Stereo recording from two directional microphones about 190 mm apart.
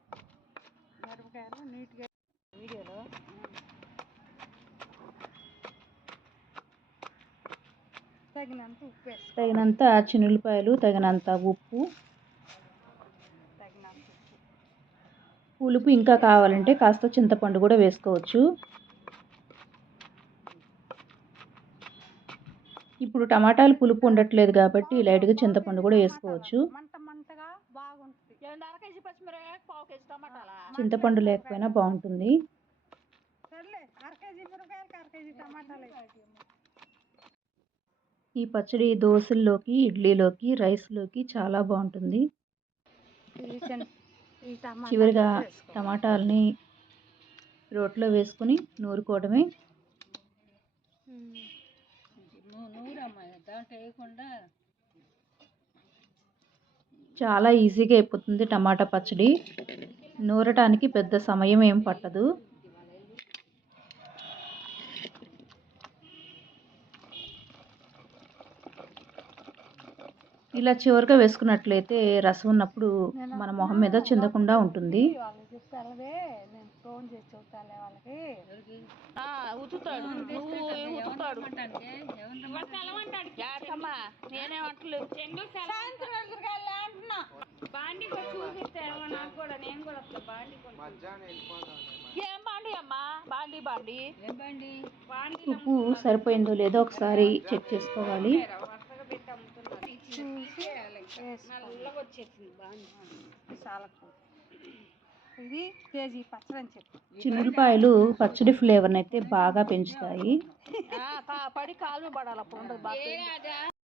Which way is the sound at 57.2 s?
10° right (ahead or behind).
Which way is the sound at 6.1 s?
Centre (ahead or behind).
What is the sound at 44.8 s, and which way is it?
Speech, 10° right (ahead or behind).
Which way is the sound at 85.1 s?
30° left (ahead or behind).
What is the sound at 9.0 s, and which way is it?
A woman's voice, 15° right (ahead or behind).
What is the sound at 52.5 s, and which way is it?
A woman's voice, 45° left (ahead or behind).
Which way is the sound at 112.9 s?
50° left (ahead or behind).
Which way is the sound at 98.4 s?
30° left (ahead or behind).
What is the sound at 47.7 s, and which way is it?
A woman's voice, 10° right (ahead or behind).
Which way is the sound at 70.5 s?
15° right (ahead or behind).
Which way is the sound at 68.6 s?
Centre (ahead or behind).